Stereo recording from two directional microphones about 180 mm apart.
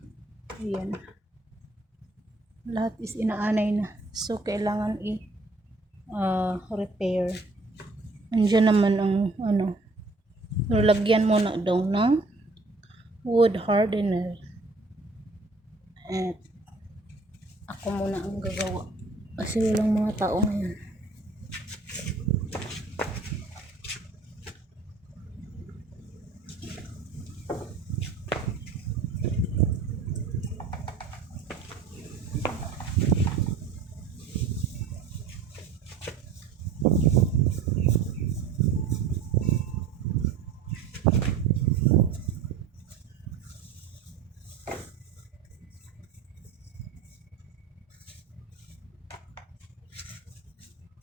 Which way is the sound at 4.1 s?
25° right (ahead or behind).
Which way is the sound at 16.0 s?
20° right (ahead or behind).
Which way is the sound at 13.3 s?
30° right (ahead or behind).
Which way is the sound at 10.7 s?
35° right (ahead or behind).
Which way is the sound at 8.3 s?
20° right (ahead or behind).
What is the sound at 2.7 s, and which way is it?
Speech, 20° right (ahead or behind).